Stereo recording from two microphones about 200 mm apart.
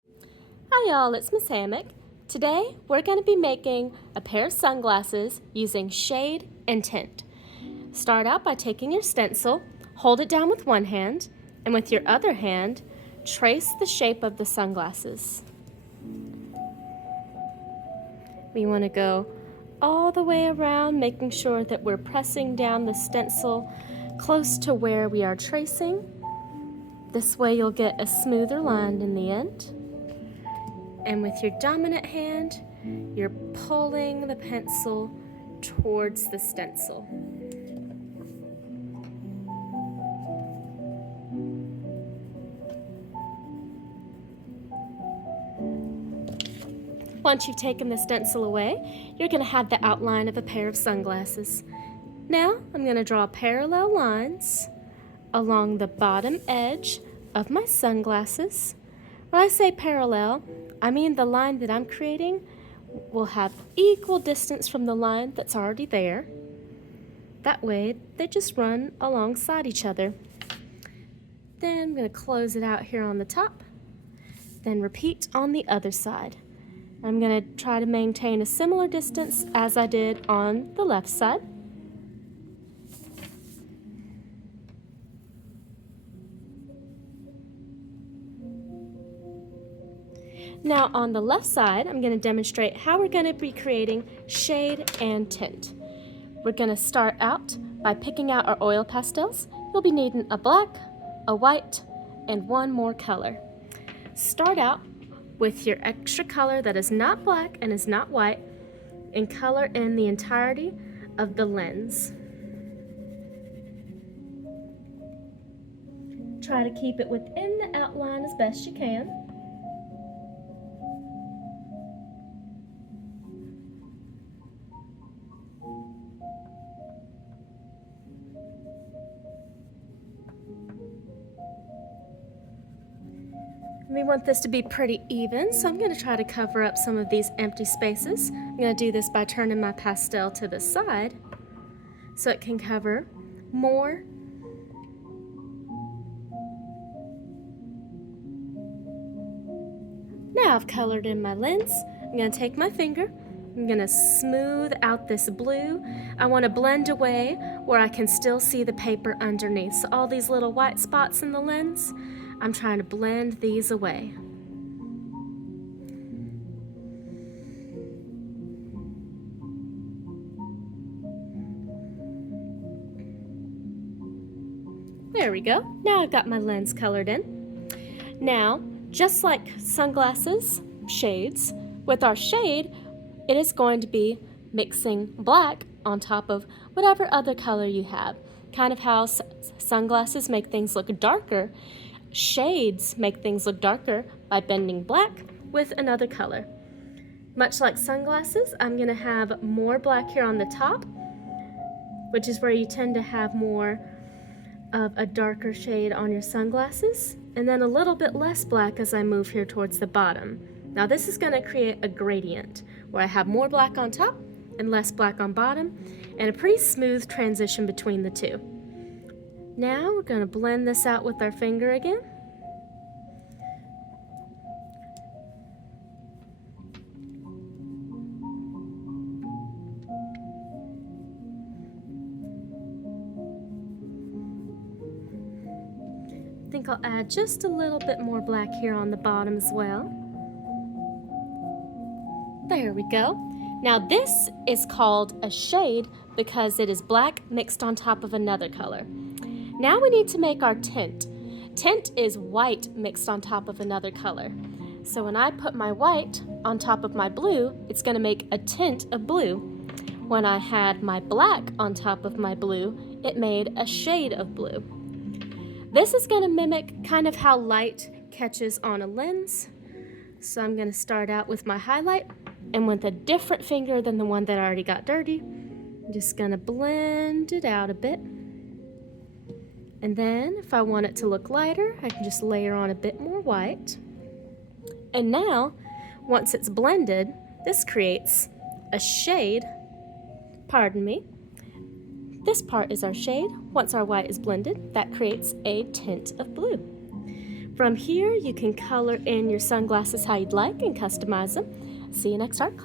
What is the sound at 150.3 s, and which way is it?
A woman's voice, 45° right (ahead or behind).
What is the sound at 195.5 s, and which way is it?
A woman's voice, 60° right (ahead or behind).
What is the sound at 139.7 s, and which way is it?
A woman's voice, 50° right (ahead or behind).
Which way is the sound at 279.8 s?
45° right (ahead or behind).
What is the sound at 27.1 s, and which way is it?
A woman's voice, 20° right (ahead or behind).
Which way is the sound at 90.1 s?
35° right (ahead or behind).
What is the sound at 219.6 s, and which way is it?
A woman's voice, 65° right (ahead or behind).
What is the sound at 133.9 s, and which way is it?
A woman's voice, 60° right (ahead or behind).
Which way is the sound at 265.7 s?
25° right (ahead or behind).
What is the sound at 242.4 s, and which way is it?
A woman's voice, 50° right (ahead or behind).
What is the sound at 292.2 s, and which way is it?
A woman's voice, 30° right (ahead or behind).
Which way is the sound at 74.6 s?
45° right (ahead or behind).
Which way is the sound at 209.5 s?
65° right (ahead or behind).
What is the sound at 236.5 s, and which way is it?
A woman's voice, 60° right (ahead or behind).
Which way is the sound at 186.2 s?
25° right (ahead or behind).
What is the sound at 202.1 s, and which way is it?
A woman's voice, 65° right (ahead or behind).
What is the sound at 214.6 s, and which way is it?
A woman's voice, 55° right (ahead or behind).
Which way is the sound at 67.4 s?
40° right (ahead or behind).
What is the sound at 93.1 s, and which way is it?
A woman's voice, 35° right (ahead or behind).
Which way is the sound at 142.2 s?
55° right (ahead or behind).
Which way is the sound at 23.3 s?
35° right (ahead or behind).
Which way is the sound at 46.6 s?
30° right (ahead or behind).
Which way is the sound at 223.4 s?
60° right (ahead or behind).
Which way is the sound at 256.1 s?
20° right (ahead or behind).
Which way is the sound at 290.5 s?
35° right (ahead or behind).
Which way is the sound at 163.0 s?
60° right (ahead or behind).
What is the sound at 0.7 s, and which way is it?
A woman's voice, 20° right (ahead or behind).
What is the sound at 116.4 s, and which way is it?
A woman's voice, 60° right (ahead or behind).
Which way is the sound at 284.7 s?
25° right (ahead or behind).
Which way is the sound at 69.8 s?
40° right (ahead or behind).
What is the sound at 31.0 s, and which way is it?
A woman's voice, 50° right (ahead or behind).